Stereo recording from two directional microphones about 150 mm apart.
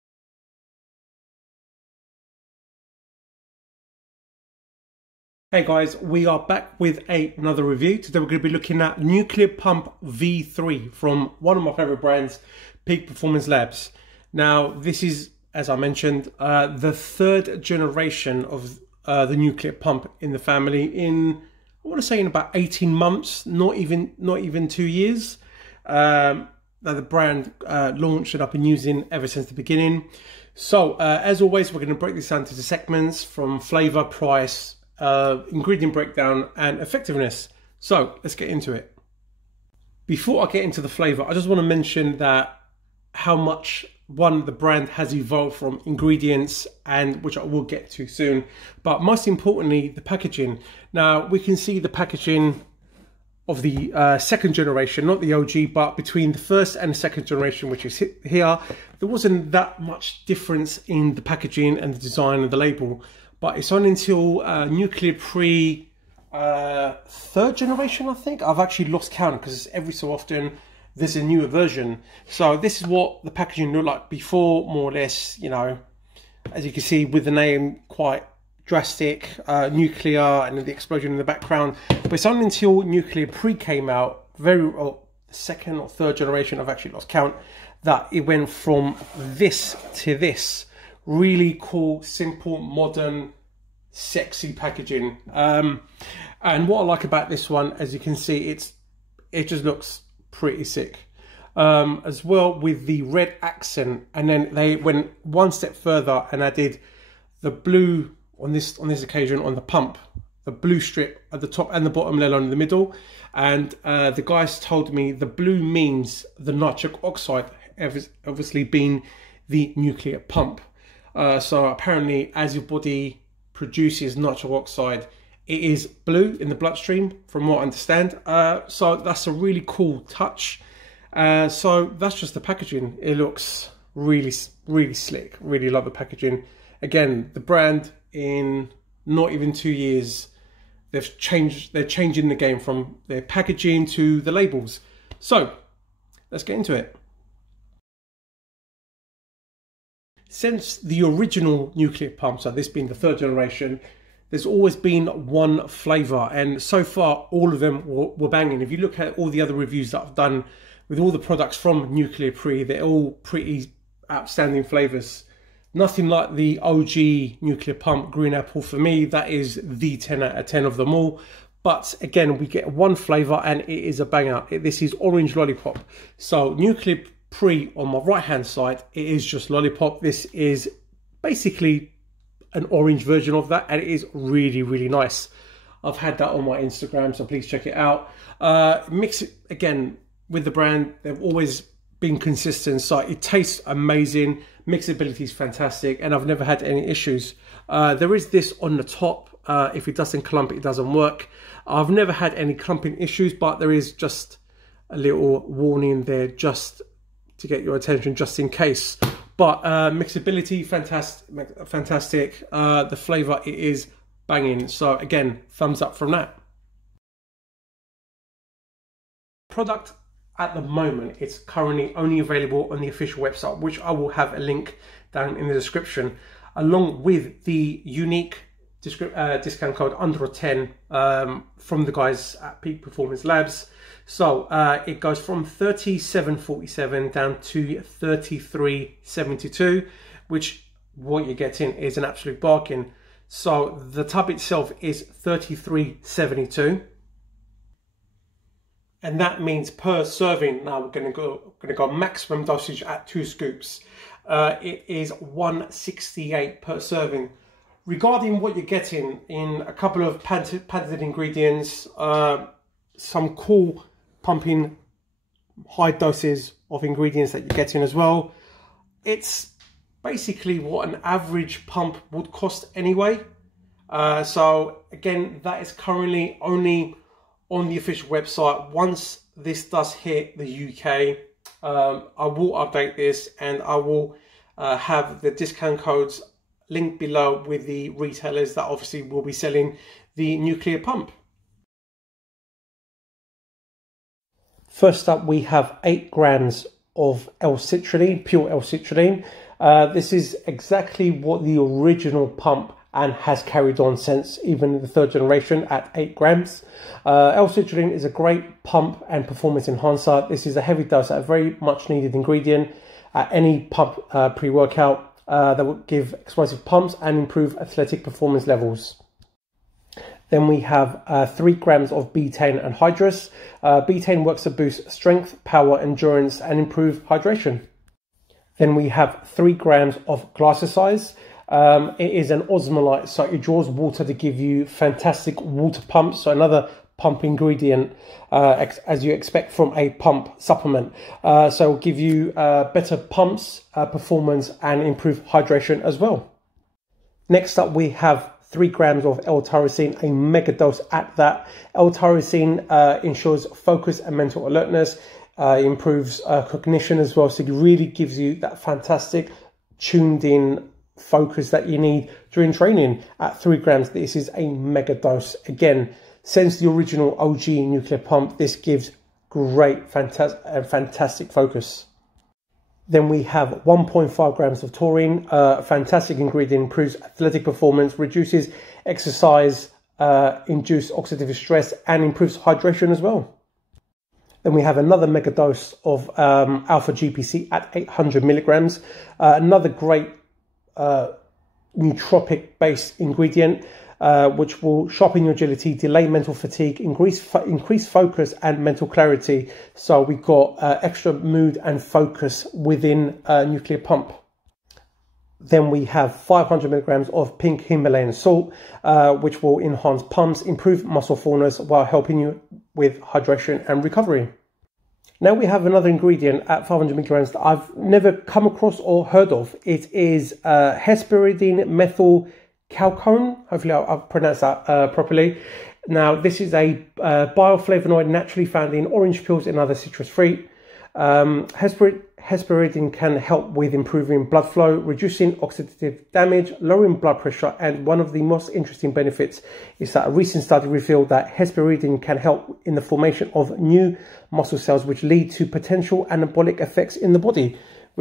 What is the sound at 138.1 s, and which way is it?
Speech, 50° right (ahead or behind).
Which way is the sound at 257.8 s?
25° right (ahead or behind).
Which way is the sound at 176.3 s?
45° right (ahead or behind).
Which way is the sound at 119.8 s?
40° right (ahead or behind).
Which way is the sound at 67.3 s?
25° right (ahead or behind).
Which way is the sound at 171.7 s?
25° right (ahead or behind).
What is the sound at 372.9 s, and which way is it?
Speech, 20° left (ahead or behind).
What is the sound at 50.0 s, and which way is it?
Speech, 35° right (ahead or behind).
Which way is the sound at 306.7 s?
20° left (ahead or behind).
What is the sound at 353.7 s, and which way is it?
Speech, 15° left (ahead or behind).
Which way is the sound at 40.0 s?
60° right (ahead or behind).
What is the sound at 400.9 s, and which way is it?
Speech, 15° left (ahead or behind).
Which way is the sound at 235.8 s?
5° right (ahead or behind).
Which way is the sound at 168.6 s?
55° right (ahead or behind).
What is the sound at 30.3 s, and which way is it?
Speech, 35° right (ahead or behind).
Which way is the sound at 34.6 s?
20° right (ahead or behind).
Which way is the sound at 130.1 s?
40° right (ahead or behind).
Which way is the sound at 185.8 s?
60° right (ahead or behind).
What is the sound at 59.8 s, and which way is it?
Speech, 35° right (ahead or behind).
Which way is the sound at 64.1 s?
65° right (ahead or behind).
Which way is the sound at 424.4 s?
15° left (ahead or behind).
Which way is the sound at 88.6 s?
Centre (ahead or behind).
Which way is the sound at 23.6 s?
50° right (ahead or behind).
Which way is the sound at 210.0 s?
40° right (ahead or behind).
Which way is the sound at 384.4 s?
20° left (ahead or behind).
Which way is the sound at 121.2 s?
60° right (ahead or behind).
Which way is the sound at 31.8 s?
55° right (ahead or behind).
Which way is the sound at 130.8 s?
60° right (ahead or behind).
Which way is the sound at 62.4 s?
50° right (ahead or behind).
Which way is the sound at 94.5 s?
25° right (ahead or behind).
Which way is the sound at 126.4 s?
50° right (ahead or behind).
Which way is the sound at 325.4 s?
20° left (ahead or behind).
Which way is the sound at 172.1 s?
10° right (ahead or behind).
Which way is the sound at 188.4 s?
40° right (ahead or behind).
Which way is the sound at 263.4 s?
30° left (ahead or behind).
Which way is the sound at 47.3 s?
70° right (ahead or behind).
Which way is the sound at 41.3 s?
45° right (ahead or behind).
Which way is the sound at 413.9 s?
35° left (ahead or behind).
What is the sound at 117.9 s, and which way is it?
Speech, 70° right (ahead or behind).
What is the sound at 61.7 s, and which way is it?
Speech, 35° right (ahead or behind).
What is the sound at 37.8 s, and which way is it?
Speech, 70° right (ahead or behind).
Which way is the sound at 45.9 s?
40° right (ahead or behind).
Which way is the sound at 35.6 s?
70° right (ahead or behind).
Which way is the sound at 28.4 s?
40° right (ahead or behind).